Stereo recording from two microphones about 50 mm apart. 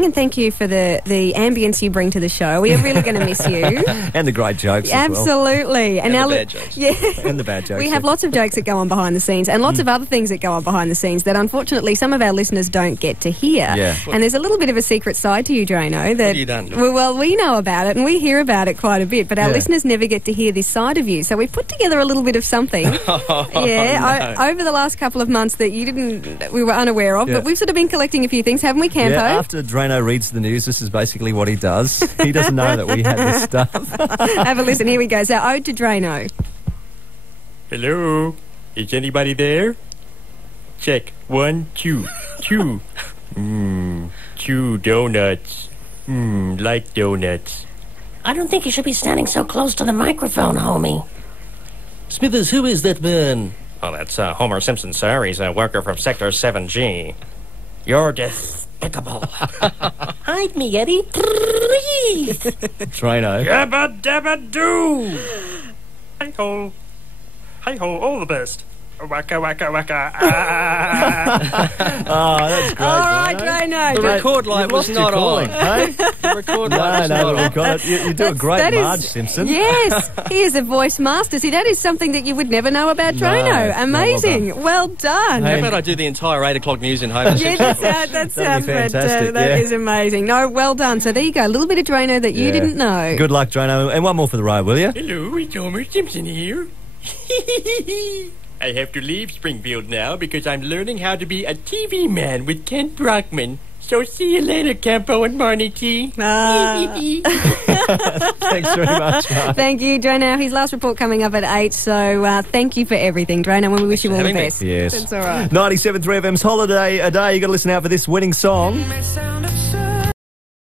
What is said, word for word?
And thank you for the, the ambience you bring to the show. We are really going to miss you. And the great jokes Absolutely. as well. And, and now the bad jokes. Yeah. And the bad jokes. We have lots of jokes that go on behind the scenes and lots mm. of other things that go on behind the scenes that unfortunately some of our listeners don't get to hear. Yeah. And there's a little bit of a secret side to you, Drano. That, what have you done? Well, well, we know about it and we hear about it quite a bit, but our yeah. listeners never get to hear this side of you. So we've put together a little bit of something. oh, yeah. No. O- over the last couple of months that you didn't, we were unaware of, yeah. but we've sort of been collecting a few things, haven't we, Campo? Yeah, after Drano reads the news, this is basically what he does. He doesn't know that we have this stuff. Have a listen. Here we go. So, ode to Drano. Hello? Is anybody there? Check. One, two, two. Mmm, two donuts. Mmm, like donuts. I don't think you should be standing so close to the microphone, homie. Smithers, who is that man? Oh, that's uh, Homer Simpson, sir. He's a worker from Sector seven G. You're despicable. Hide me, Eddie. Drano. Yabba dabba doo. Hi ho. Hi ho, all the best. Waka waka waka. Ah. Oh, that's great. All right, Drano. The record light was not on. Hey? The record no, light was no, not on. We got it. You, you do that's, a great Marge is, Simpson. Yes, he is a voice master. See, that is something that you would never know about Drano. No, Amazing. No, well, well done. Hey. How about I do the entire eight o'clock news in Homer Simpson? Yeah, that, that sounds fantastic. Uh, that yeah. is amazing. No, well done. So there you go. A little bit of Drano that you yeah. didn't know. Good luck, Drano. And one more for the ride, will you? Hello, it's Homer Simpson here. I have to leave Springfield now because I'm learning how to be a T V man with Kent Brockman. So see you later, Campo and Marnie T. Uh. Thanks very much, Mark. Thank you, Drano. His last report coming up at eight, so uh, thank you for everything, Drano, and we wish you all the best. Me. Yes. That's all right. ninety-seven point three F M's Holiday a Day. You've got to listen out for this winning song.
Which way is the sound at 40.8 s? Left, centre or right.
Right.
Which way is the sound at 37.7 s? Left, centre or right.
Right.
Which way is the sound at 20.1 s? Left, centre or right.
Right.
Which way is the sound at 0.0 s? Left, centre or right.
Right.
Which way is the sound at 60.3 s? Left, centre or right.
Right.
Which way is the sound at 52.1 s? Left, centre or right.
Right.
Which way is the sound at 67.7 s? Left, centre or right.
Right.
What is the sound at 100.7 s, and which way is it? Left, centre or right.
Speech, right.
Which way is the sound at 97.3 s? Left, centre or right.
Right.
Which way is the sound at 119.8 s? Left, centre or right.
Right.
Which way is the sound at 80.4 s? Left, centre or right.
Right.